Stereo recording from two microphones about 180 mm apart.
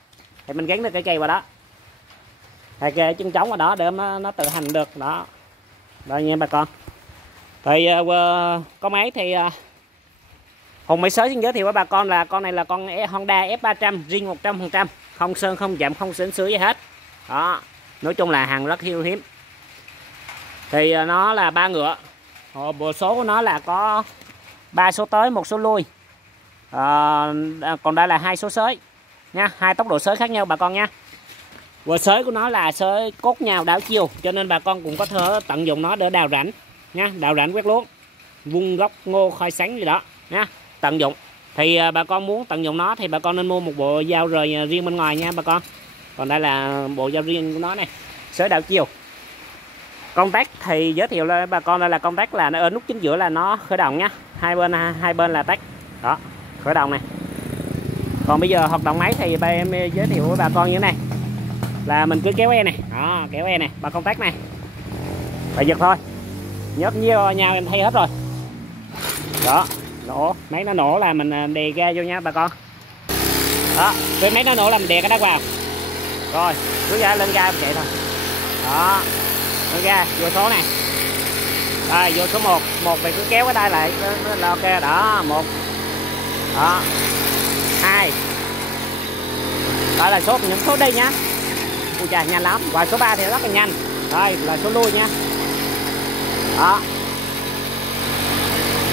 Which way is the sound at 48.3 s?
20° right (ahead or behind).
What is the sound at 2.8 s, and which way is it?
Speech, 25° right (ahead or behind).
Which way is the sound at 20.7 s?
20° right (ahead or behind).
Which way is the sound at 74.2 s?
35° right (ahead or behind).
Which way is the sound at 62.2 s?
45° right (ahead or behind).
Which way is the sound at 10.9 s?
15° right (ahead or behind).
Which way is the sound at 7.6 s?
35° right (ahead or behind).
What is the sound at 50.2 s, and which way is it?
Speech, 15° right (ahead or behind).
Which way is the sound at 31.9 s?
30° right (ahead or behind).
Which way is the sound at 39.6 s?
40° right (ahead or behind).